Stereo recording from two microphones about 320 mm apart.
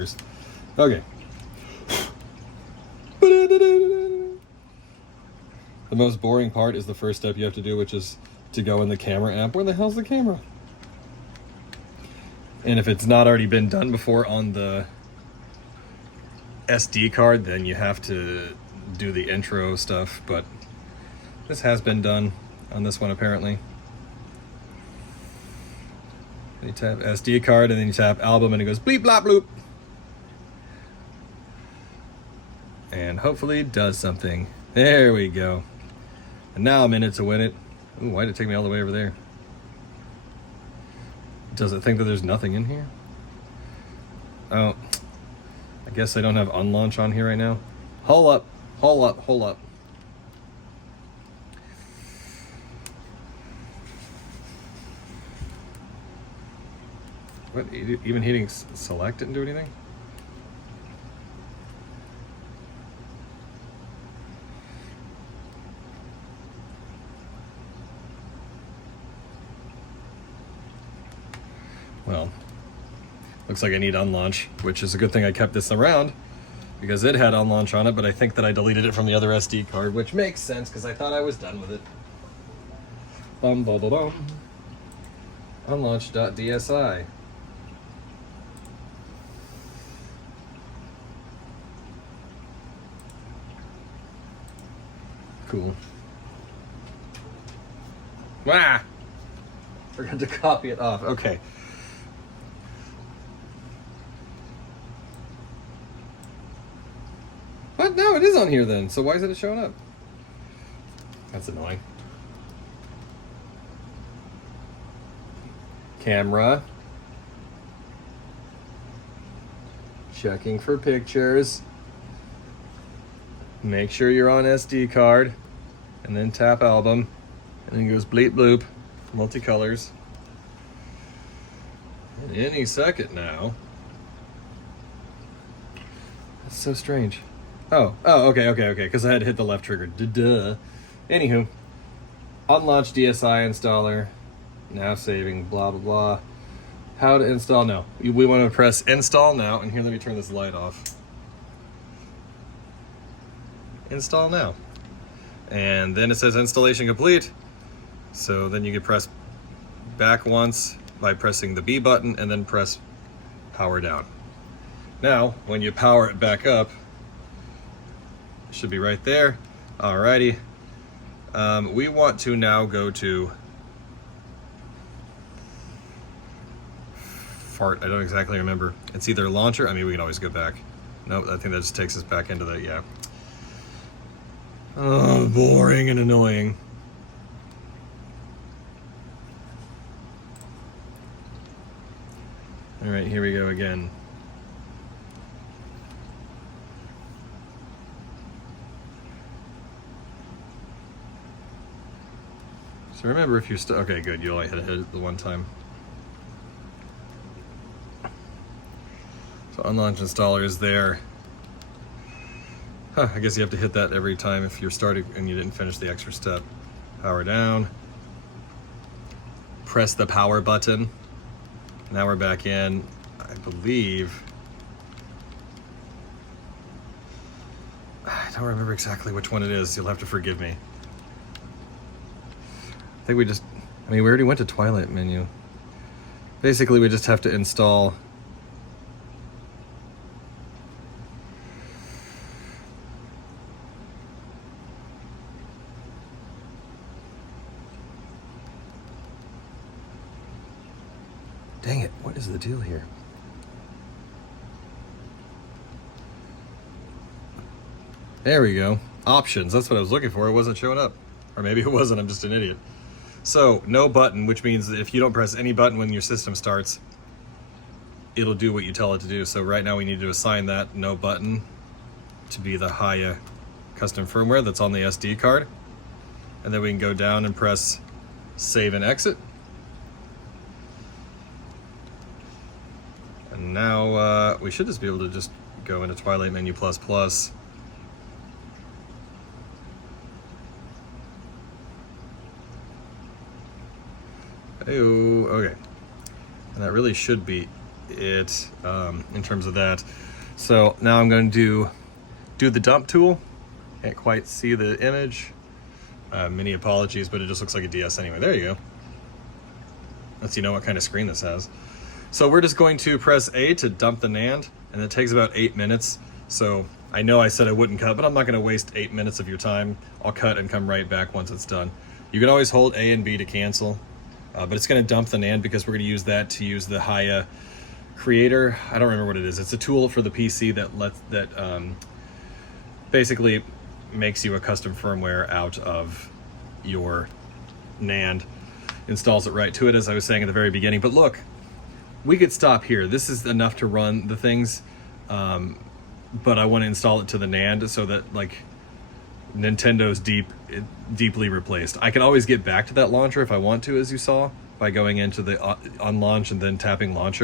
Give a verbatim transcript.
Okay. The most boring part is the first step you have to do, which is to go in the camera app. Where the hell's the camera? And if it's not already been done before on the S D card, then you have to do the intro stuff, but this has been done on this one apparently. You tap S D card and then you tap album and it goes bleep blop bloop. And hopefully it does something. There we go. And now I'm in it to win it. Ooh, why did it take me all the way over there? Does it think that there's nothing in here? Oh, I guess I don't have unlaunch on here right now. Hold up, hold up, hold up. What, even hitting select didn't do anything? Well, looks like I need unlaunch, which is a good thing I kept this around because it had unlaunch on it, but I think that I deleted it from the other S D card, which makes sense because I thought I was done with it. Bum, bum, bum, bum. Unlaunch dot D S I. Cool. Ah! Forgot to copy it off. Okay. What? No, it is on here then. So why is it showing up? That's annoying. Camera. Checking for pictures. Make sure you're on S D card. And then tap album. And then it goes bleep bloop. Multicolors. And any second now. That's so strange. Oh, oh, okay, okay, okay, because I had to hit the left trigger. Duh. Anywho, unlaunch D S I installer. Now saving, blah, blah, blah. How to install? No. We want to press install now. And here, let me turn this light off. Install now. And then it says installation complete. So then you can press back once by pressing the B button and then press power down. Now, when you power it back up, it should be right there. Alrighty. Um, we want to now go to fart. I don't exactly remember. It's either launcher. I mean, we can always go back. Nope, I think that just takes us back into the, yeah. Oh, boring and annoying. All right, here we go again. So remember, if you're still, okay, good, you only had to hit it the one time. So unlaunch installer is there. Huh, I guess you have to hit that every time if you're starting and you didn't finish the extra step. Power down. Press the power button. Now we're back in, I believe. I don't remember exactly which one it is. You'll have to forgive me. I think we just, I mean, we already went to Twilight menu. Basically, we just have to install Dang it, what is the deal here? There we go. Options, that's what I was looking for. It wasn't showing up. Or maybe it wasn't, I'm just an idiot. So, no button, which means that if you don't press any button when your system starts, it'll do what you tell it to do. So right now we need to assign that no button to be the Haya custom firmware that's on the S D card. And then we can go down and press save and exit. And now uh, we should just be able to just go into Twilight menu plus plus. Hey-o, okay. And that really should be it um, in terms of that. So now I'm going to do, do the dump tool. Can't quite see the image. Uh, many apologies, but it just looks like a D S anyway. There you go. Lets you know what kind of screen this has. So we're just going to press A to dump the NAND, and it takes about eight minutes. So I know I said I wouldn't cut, but I'm not going to waste eight minutes of your time. I'll cut and come right back once it's done. You can always hold A and B to cancel, uh, but it's going to dump the NAND because we're going to use that to use the Haya Creator. I don't remember what it is. It's a tool for the P C that lets that um, basically makes you a custom firmware out of your NAND, installs it right to it, as I was saying at the very beginning. But look, we could stop here. This is enough to run the things, um, but I want to install it to the NAND so that like Nintendo's deep, deeply replaced. I can always get back to that launcher if I want to, as you saw, by going into the uh, unlaunch and then tapping launcher.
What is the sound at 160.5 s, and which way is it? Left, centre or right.
Speech, left.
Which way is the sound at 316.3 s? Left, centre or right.
Left.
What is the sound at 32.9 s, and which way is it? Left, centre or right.
Speech, left.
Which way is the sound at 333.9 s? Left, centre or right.
Left.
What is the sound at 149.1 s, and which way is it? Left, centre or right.
Speech, left.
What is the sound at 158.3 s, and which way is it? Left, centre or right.
Speech, left.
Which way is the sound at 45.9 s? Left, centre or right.
Left.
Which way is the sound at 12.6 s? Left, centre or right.
Left.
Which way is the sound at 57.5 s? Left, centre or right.
Left.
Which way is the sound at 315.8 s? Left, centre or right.
Left.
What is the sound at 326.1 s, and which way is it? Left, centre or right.
Speech, left.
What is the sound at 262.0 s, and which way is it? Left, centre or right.
Speech, left.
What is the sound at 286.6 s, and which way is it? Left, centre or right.
Speech, left.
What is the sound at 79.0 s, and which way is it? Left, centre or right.
Speech, centre.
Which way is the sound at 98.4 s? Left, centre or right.
Left.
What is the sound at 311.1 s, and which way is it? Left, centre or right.
Speech, left.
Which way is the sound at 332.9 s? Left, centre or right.
Left.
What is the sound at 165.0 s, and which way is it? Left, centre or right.
Speech, left.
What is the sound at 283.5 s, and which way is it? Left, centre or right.
Speech, left.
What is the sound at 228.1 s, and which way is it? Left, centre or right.
Speech, left.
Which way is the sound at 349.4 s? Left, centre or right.
Left.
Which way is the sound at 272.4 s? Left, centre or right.
Left.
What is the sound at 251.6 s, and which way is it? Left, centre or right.
Speech, left.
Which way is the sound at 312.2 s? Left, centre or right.
Left.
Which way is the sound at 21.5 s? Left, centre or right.
Left.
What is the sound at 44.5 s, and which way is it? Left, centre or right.
Computer keyboard, left.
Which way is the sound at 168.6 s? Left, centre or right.
Left.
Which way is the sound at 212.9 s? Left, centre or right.
Left.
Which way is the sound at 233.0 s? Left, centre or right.
Left.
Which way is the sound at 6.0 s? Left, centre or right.
Left.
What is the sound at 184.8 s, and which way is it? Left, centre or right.
Speech, left.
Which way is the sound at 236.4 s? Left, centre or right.
Left.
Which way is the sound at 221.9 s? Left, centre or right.
Left.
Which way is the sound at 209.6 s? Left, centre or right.
Left.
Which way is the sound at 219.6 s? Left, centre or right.
Left.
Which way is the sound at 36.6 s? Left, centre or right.
Left.